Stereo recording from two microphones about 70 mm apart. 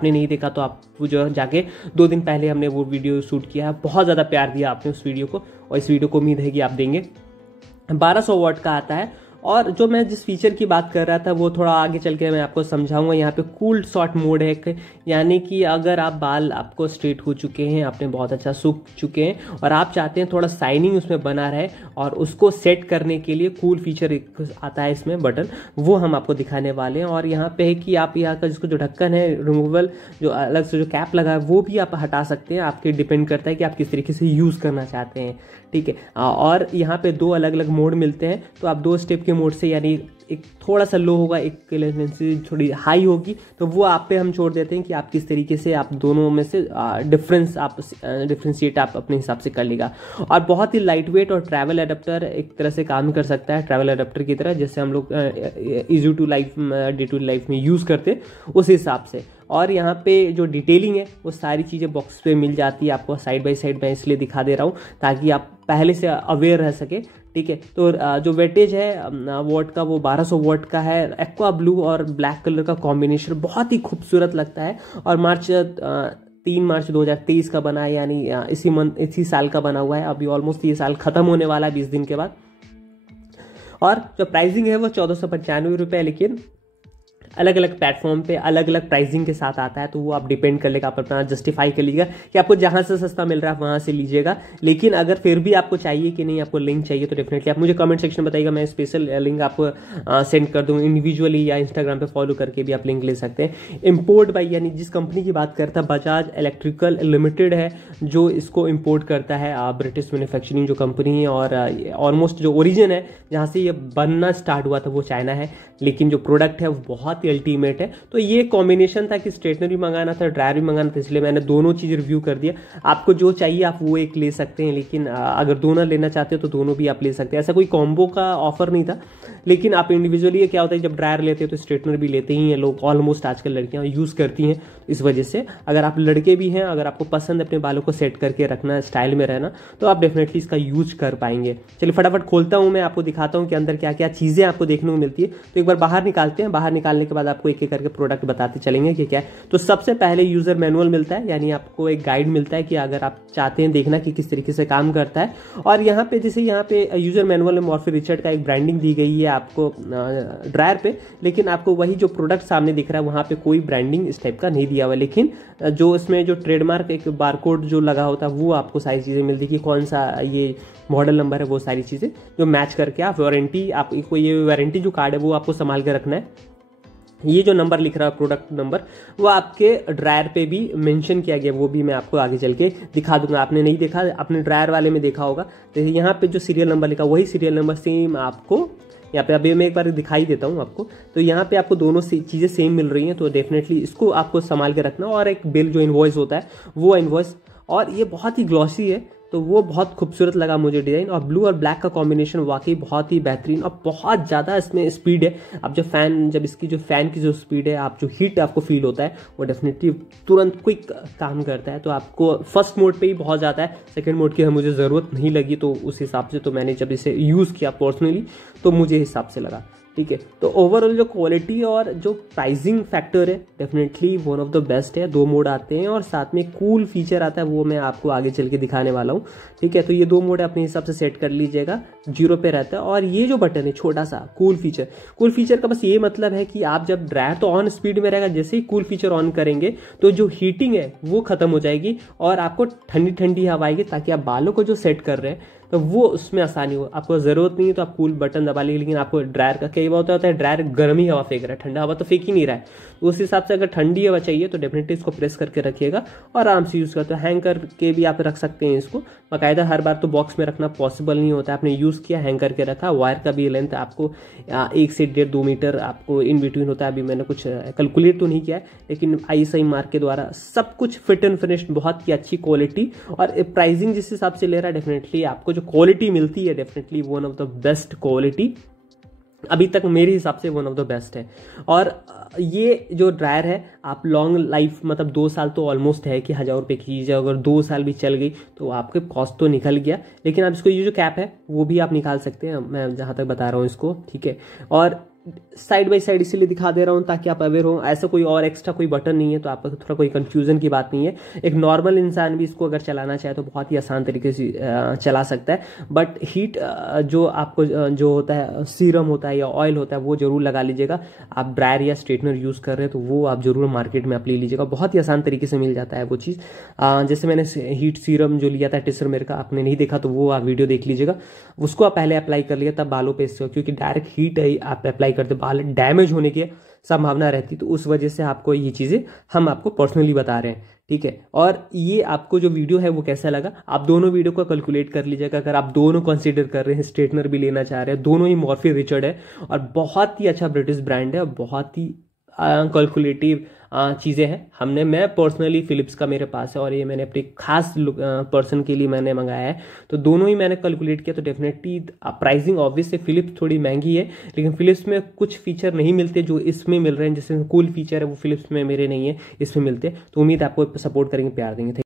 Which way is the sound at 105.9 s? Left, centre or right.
Right.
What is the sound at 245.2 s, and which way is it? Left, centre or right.
Speech, right.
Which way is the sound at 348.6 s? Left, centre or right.
Right.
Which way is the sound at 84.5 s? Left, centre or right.
Right.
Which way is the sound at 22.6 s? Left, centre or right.
Right.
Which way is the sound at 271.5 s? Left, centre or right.
Right.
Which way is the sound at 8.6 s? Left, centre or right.
Right.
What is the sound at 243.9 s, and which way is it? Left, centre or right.
Speech, right.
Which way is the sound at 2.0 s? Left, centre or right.
Centre.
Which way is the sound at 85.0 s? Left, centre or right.
Right.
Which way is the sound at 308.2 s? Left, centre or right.
Right.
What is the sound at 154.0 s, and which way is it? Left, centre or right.
Speech, right.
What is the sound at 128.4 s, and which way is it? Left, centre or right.
Speech, right.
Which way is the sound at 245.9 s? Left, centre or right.
Centre.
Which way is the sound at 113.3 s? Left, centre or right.
Right.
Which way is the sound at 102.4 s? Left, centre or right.
Right.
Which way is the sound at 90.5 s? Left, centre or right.
Right.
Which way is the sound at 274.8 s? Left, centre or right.
Right.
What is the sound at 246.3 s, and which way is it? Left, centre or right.
Speech, right.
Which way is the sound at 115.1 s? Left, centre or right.
Right.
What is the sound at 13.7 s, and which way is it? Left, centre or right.
Speech, right.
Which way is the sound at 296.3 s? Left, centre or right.
Right.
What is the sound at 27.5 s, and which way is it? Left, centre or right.
Speech, right.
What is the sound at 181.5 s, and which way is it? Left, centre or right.
A man's voice, right.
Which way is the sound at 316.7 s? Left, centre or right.
Right.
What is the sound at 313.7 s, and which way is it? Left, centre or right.
Speech, right.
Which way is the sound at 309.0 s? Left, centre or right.
Right.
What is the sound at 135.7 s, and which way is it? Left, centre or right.
Speech, right.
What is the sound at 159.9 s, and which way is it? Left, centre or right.
Speech, right.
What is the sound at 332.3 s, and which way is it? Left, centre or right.
Speech, right.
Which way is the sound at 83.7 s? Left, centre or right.
Right.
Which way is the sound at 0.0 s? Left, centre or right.
Right.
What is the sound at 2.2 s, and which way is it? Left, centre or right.
Speech, right.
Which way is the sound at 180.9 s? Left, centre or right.
Right.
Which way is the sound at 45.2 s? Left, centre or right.
Right.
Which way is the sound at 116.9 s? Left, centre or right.
Centre.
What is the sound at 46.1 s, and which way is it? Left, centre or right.
Speech, centre.